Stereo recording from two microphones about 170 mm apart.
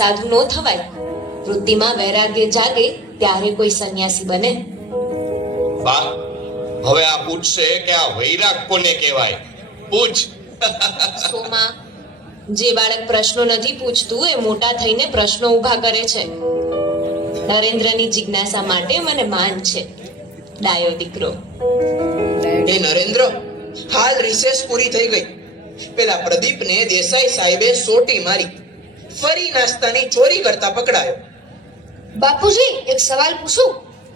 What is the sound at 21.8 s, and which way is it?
Music, 35° right (ahead or behind).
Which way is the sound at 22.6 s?
25° right (ahead or behind).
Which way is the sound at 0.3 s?
20° right (ahead or behind).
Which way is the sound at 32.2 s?
25° right (ahead or behind).